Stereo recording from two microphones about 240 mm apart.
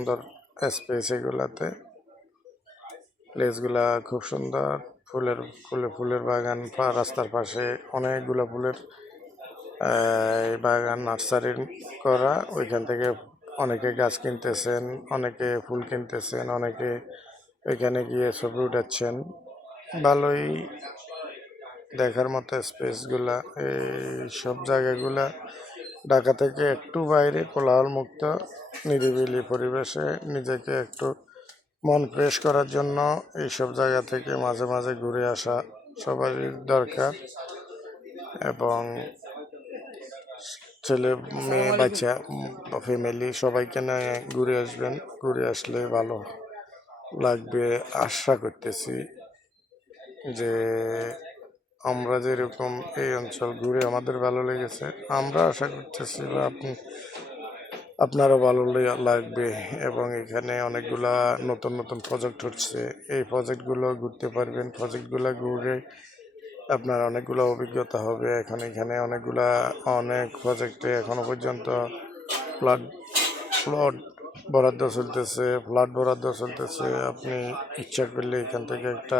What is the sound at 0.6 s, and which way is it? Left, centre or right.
Speech, centre.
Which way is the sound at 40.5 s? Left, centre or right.
Centre.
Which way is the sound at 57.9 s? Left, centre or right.
Centre.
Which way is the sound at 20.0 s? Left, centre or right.
Centre.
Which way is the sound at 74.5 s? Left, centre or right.
Centre.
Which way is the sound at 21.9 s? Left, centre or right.
Centre.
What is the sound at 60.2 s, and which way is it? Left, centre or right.
Speech, centre.